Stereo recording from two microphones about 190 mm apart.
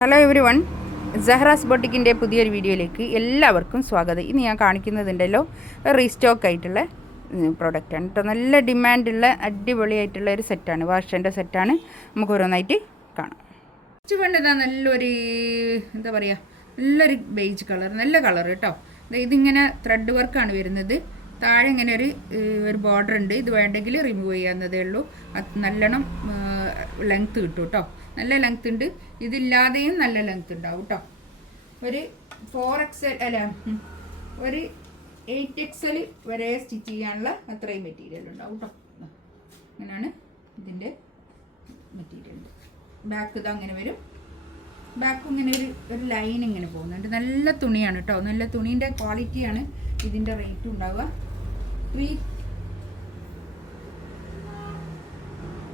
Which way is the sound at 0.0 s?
15° left (ahead or behind).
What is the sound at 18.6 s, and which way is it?
Speech, 65° right (ahead or behind).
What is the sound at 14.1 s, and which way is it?
A woman's voice, 55° right (ahead or behind).